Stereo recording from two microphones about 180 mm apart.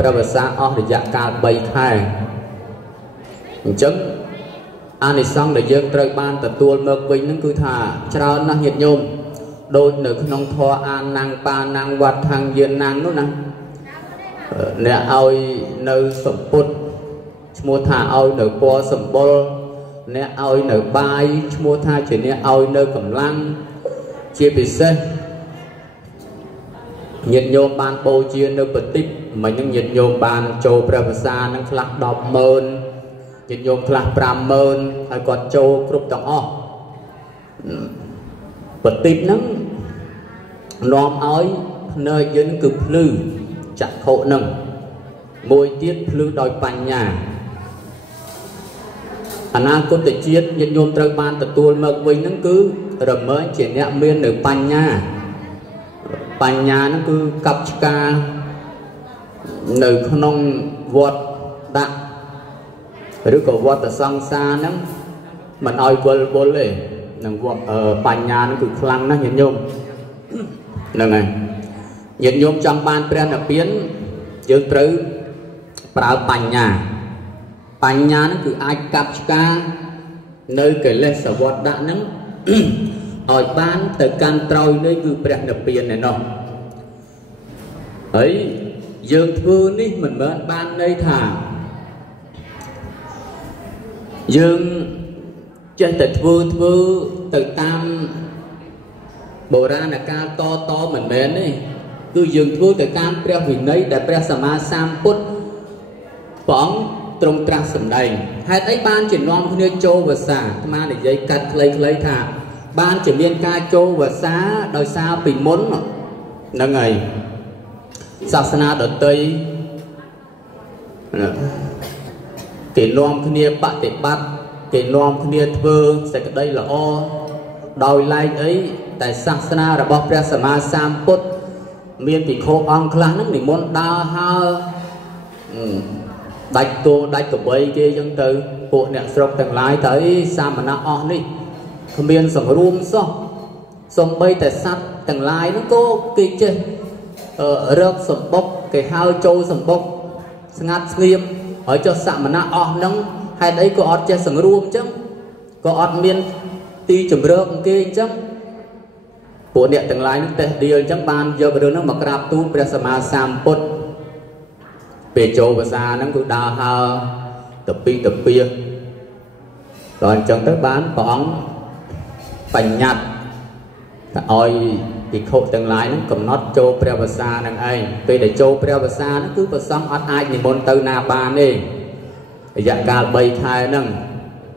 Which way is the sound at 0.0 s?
20° right (ahead or behind).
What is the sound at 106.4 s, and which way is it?
A man's voice, 30° right (ahead or behind).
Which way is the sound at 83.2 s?
70° left (ahead or behind).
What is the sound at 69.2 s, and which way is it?
A man's voice, 20° right (ahead or behind).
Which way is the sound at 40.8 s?
20° right (ahead or behind).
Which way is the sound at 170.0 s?
20° right (ahead or behind).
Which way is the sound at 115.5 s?
20° right (ahead or behind).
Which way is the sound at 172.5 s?
15° right (ahead or behind).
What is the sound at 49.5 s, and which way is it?
A man's voice, 20° right (ahead or behind).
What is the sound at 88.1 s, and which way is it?
A man's voice, 60° left (ahead or behind).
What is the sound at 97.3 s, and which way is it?
A man's voice, 40° right (ahead or behind).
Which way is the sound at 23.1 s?
20° right (ahead or behind).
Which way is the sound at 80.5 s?
50° left (ahead or behind).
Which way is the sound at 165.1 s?
20° right (ahead or behind).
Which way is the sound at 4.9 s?
20° right (ahead or behind).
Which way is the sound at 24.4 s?
20° right (ahead or behind).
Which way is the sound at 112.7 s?
35° right (ahead or behind).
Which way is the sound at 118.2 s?
20° right (ahead or behind).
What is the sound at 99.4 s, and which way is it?
A man's voice, 70° right (ahead or behind).